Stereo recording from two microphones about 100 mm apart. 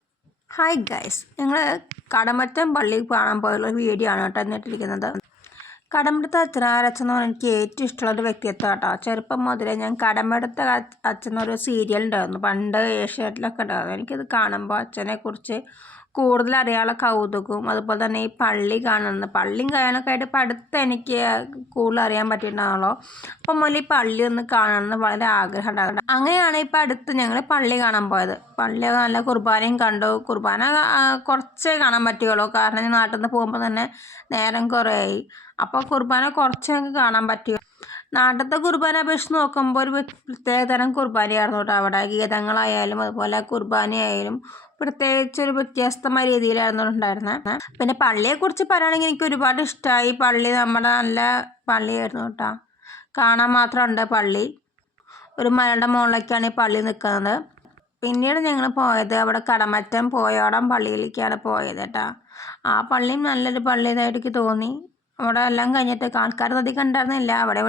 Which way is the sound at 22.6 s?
25° left (ahead or behind).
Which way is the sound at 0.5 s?
30° left (ahead or behind).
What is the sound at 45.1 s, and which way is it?
A woman's voice, 30° left (ahead or behind).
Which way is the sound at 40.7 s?
20° left (ahead or behind).